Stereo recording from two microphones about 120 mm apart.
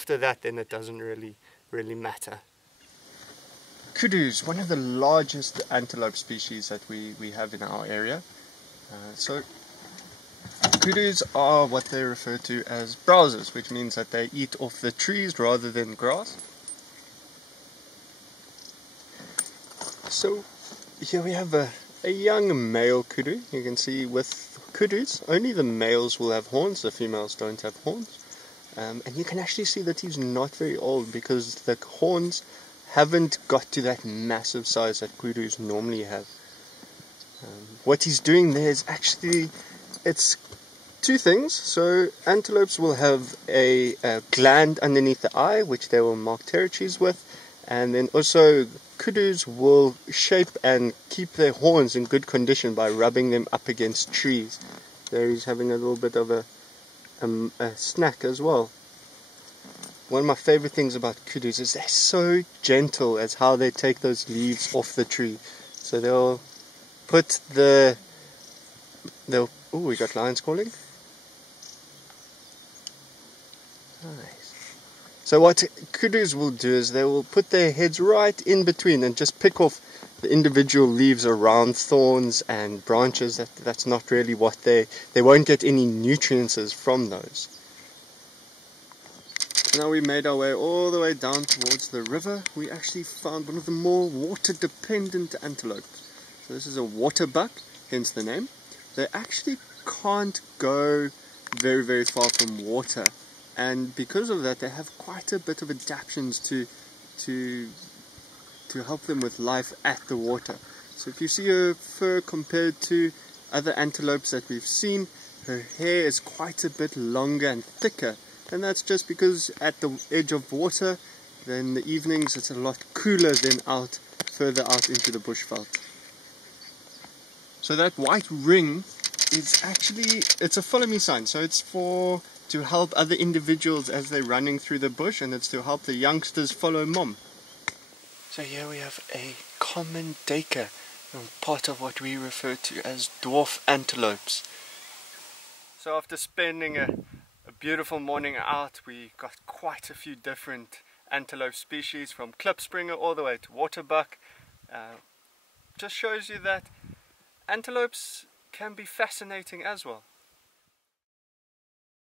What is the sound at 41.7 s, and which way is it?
Speech, 30° left (ahead or behind).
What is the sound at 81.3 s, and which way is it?
Speech, 25° left (ahead or behind).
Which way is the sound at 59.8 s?
35° left (ahead or behind).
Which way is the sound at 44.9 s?
30° left (ahead or behind).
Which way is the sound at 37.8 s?
35° left (ahead or behind).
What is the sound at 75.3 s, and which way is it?
Speech, 30° left (ahead or behind).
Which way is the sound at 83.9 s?
25° left (ahead or behind).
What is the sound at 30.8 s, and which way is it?
Speech, 30° left (ahead or behind).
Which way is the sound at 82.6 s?
15° left (ahead or behind).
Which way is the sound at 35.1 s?
25° left (ahead or behind).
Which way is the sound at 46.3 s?
30° left (ahead or behind).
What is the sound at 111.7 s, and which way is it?
Speech, 15° left (ahead or behind).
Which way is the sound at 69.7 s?
20° left (ahead or behind).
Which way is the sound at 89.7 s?
10° left (ahead or behind).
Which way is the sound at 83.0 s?
40° left (ahead or behind).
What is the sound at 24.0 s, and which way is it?
Speech, 30° left (ahead or behind).